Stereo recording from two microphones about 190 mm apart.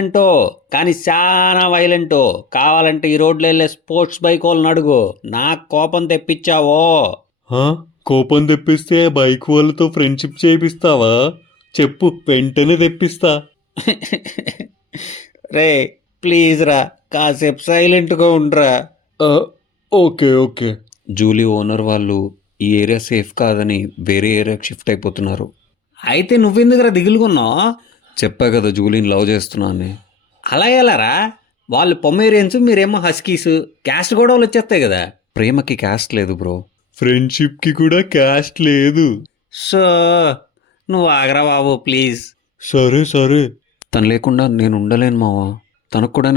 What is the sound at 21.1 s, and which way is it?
Speech, 45° left (ahead or behind).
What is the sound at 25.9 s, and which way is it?
Speech, 65° left (ahead or behind).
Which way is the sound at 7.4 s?
25° left (ahead or behind).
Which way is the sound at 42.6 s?
40° left (ahead or behind).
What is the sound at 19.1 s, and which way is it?
Speech, 25° left (ahead or behind).